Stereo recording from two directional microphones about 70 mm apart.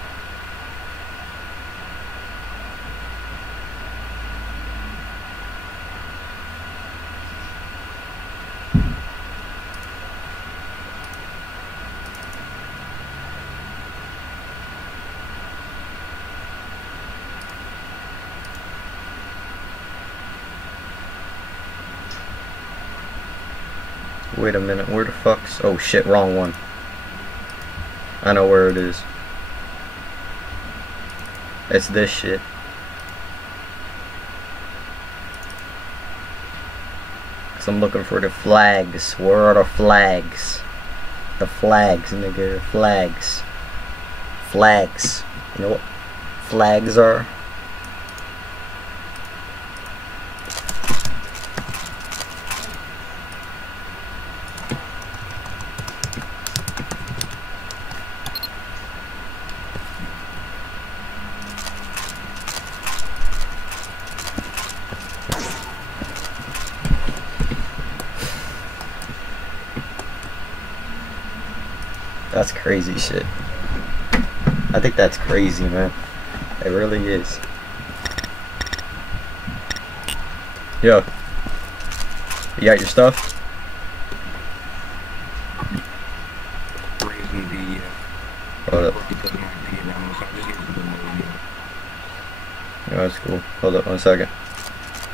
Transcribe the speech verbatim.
Wait a minute, where the fuck's... Oh shit, wrong one. I know where it is. It's this shit. Cause I'm looking for the flags. Where are the flags? The flags, nigga. Flags. Flags. You know what flags are? That's crazy shit. I think that's crazy, man. It really is. Yo. You got your stuff? Hold up. Yeah, that's cool. Hold up one second.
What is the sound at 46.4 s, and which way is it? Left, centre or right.
Speech, centre.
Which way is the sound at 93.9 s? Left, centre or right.
Centre.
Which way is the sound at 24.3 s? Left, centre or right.
Centre.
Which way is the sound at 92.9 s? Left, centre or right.
Centre.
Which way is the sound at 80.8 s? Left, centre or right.
Right.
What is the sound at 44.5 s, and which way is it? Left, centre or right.
Speech, centre.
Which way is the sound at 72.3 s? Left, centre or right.
Centre.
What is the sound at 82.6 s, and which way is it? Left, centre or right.
Speech, centre.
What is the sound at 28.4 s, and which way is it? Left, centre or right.
Speech, centre.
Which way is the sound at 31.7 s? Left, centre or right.
Centre.